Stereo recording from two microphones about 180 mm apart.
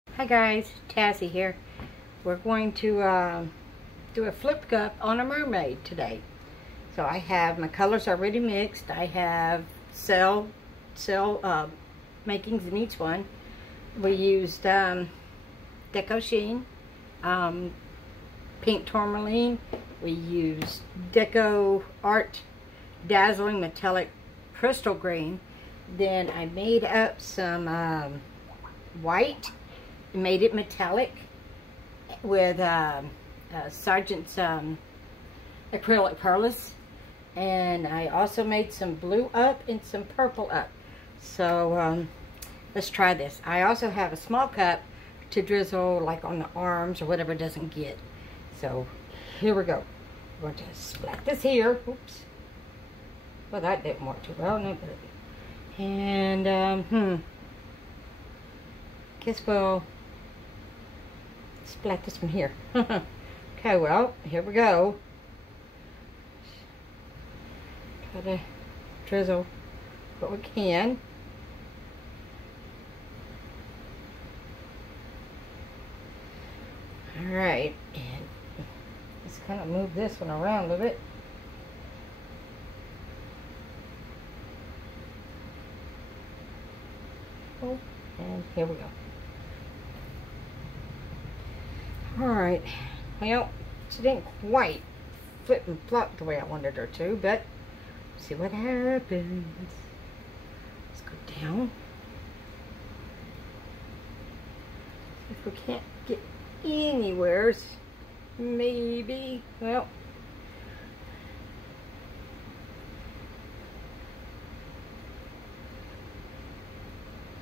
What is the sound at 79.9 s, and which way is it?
Speech, 10° right (ahead or behind).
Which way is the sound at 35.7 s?
30° left (ahead or behind).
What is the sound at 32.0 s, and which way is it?
A woman's voice, 20° left (ahead or behind).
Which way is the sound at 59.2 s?
5° left (ahead or behind).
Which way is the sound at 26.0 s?
25° left (ahead or behind).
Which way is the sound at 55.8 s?
Centre (ahead or behind).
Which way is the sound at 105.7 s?
10° left (ahead or behind).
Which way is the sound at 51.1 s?
Centre (ahead or behind).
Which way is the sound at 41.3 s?
5° left (ahead or behind).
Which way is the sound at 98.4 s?
Centre (ahead or behind).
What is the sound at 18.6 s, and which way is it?
Speech, 10° left (ahead or behind).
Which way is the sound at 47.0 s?
Centre (ahead or behind).